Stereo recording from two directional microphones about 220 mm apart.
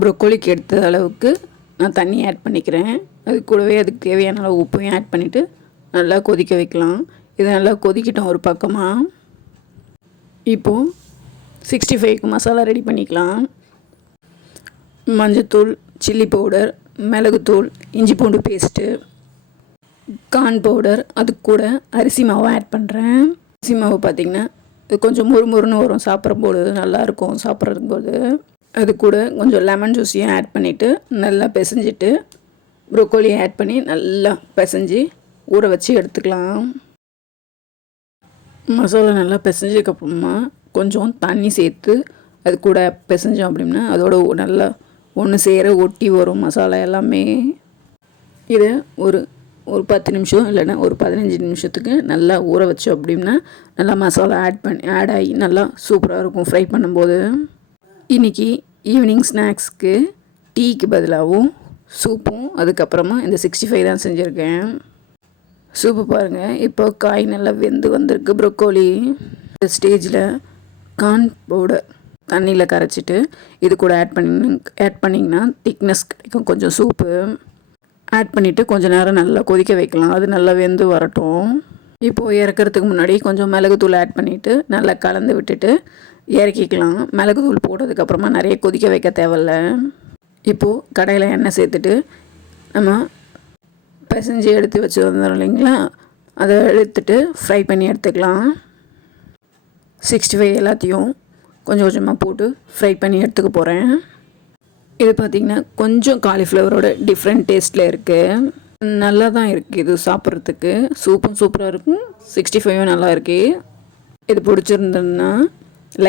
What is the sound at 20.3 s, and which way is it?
Speech, 45° left (ahead or behind).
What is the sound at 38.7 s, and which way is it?
A woman's voice, 35° left (ahead or behind).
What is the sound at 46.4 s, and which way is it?
Speech, 40° left (ahead or behind).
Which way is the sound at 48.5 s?
35° left (ahead or behind).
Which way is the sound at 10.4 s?
40° left (ahead or behind).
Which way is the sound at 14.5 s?
40° left (ahead or behind).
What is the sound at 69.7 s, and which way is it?
Speech, 45° left (ahead or behind).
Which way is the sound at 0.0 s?
45° left (ahead or behind).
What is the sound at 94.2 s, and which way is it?
Speech, 45° left (ahead or behind).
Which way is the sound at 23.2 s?
40° left (ahead or behind).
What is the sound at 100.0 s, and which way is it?
Speech, 45° left (ahead or behind).